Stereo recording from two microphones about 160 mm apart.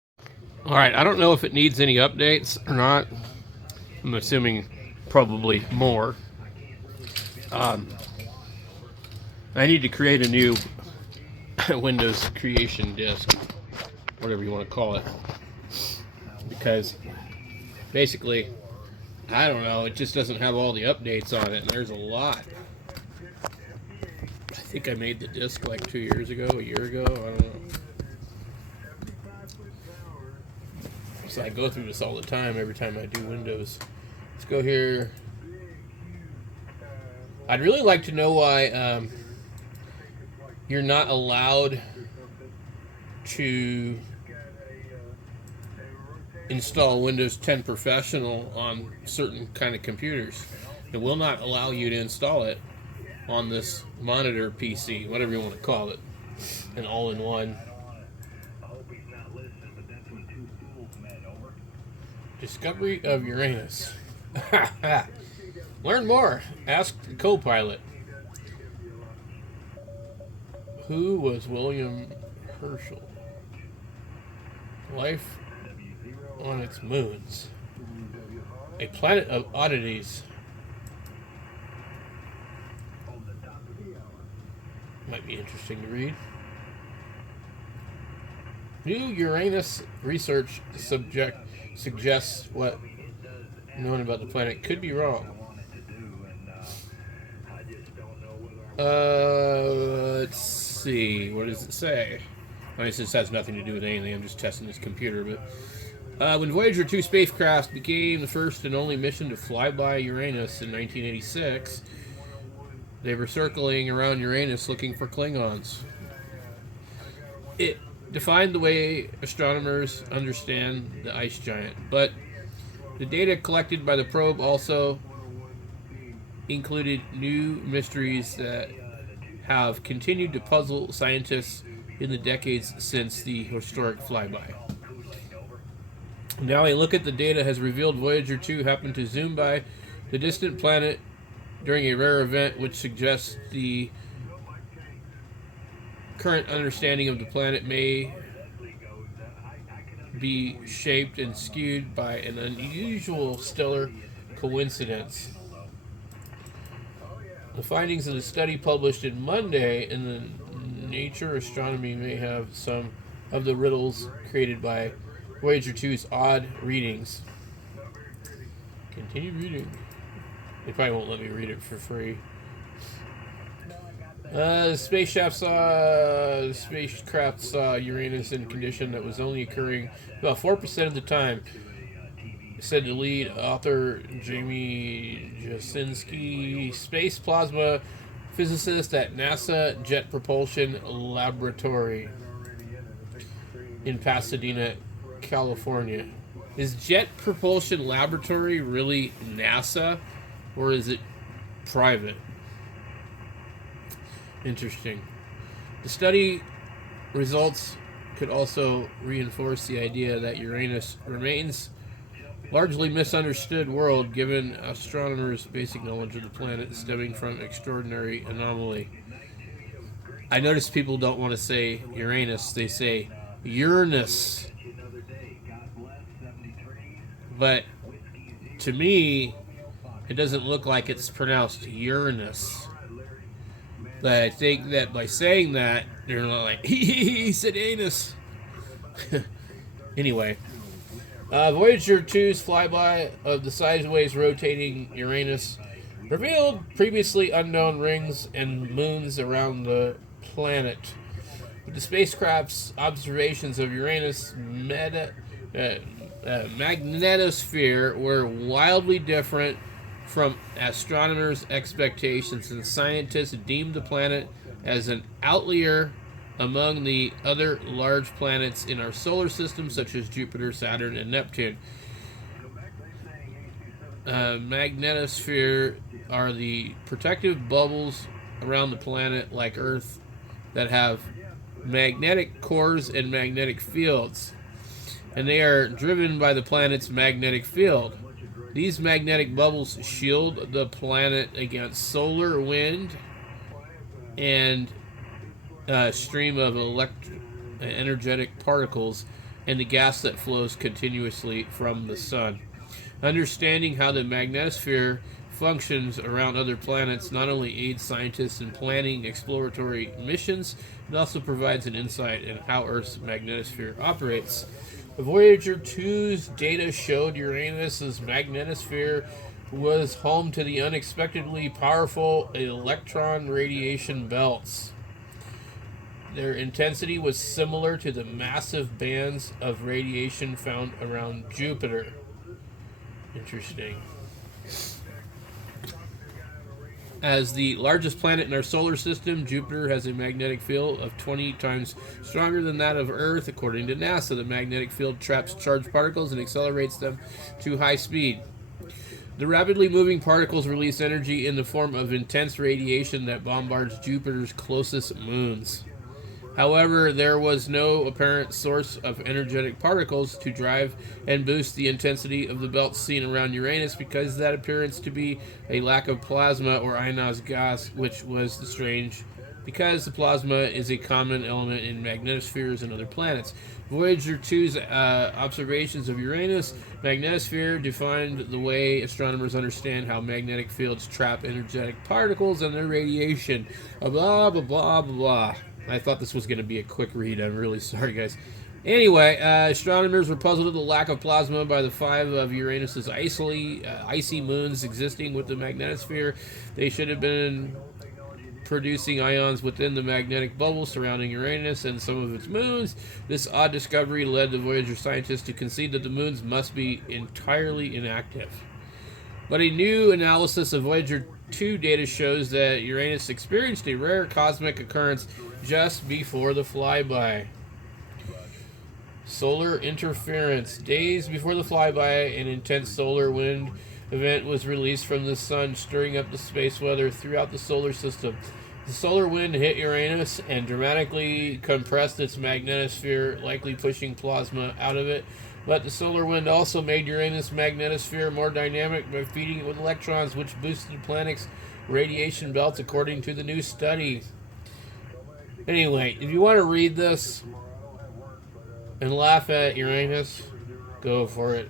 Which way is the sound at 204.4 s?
85° right.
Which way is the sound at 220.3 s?
90° right.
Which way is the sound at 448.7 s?
65° right (ahead or behind).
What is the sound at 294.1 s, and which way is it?
Speech, 90° right.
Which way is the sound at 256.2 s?
85° right.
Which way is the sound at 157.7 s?
60° right (ahead or behind).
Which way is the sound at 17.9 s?
70° right (ahead or behind).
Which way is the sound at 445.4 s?
65° right (ahead or behind).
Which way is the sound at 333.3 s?
60° right (ahead or behind).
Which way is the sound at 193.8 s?
65° right (ahead or behind).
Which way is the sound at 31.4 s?
90° right.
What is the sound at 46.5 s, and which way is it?
Speech, 70° right (ahead or behind).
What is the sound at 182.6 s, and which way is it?
Speech, 60° right (ahead or behind).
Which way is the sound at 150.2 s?
90° right.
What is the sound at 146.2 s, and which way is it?
Speech, 90° right.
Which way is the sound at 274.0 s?
90° right.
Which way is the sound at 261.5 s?
90° right.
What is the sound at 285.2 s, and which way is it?
Speech, 90° right.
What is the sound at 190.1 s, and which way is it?
Speech, 60° right (ahead or behind).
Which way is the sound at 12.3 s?
55° right (ahead or behind).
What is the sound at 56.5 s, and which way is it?
Speech, 60° right (ahead or behind).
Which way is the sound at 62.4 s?
65° right (ahead or behind).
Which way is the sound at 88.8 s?
60° right (ahead or behind).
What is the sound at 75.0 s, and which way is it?
Speech, 70° right (ahead or behind).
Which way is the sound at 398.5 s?
90° right.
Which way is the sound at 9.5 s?
15° left (ahead or behind).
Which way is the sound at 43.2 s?
65° right (ahead or behind).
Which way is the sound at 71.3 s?
70° right (ahead or behind).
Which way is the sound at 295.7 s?
90° right.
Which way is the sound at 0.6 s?
10° left (ahead or behind).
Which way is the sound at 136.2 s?
90° right.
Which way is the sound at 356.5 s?
90° right.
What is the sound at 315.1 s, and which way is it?
Speech, 60° right (ahead or behind).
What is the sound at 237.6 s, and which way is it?
Speech, 90° right.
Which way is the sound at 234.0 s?
90° right.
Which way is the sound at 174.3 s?
60° right (ahead or behind).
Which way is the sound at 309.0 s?
90° right.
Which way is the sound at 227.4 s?
90° right.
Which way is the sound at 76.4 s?
65° right (ahead or behind).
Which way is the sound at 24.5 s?
75° right (ahead or behind).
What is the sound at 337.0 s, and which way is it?
Speech, 90° right.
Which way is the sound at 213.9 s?
90° right.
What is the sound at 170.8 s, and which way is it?
Speech, 60° right (ahead or behind).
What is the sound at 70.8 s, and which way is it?
Speech, 65° right (ahead or behind).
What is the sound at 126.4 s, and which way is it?
A man's voice, 90° right.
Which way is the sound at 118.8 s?
90° right.